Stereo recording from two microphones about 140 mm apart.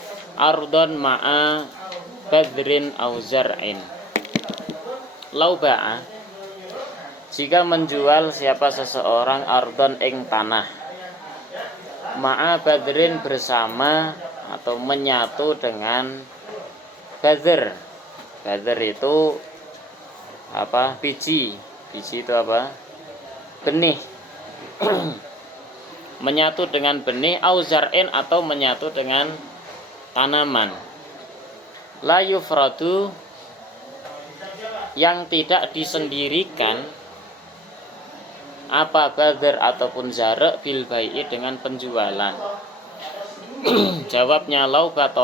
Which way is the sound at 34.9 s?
25° left (ahead or behind).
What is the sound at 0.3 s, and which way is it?
Speech, 45° left (ahead or behind).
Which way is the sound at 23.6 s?
20° left (ahead or behind).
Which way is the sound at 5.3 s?
40° left (ahead or behind).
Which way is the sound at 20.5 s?
20° left (ahead or behind).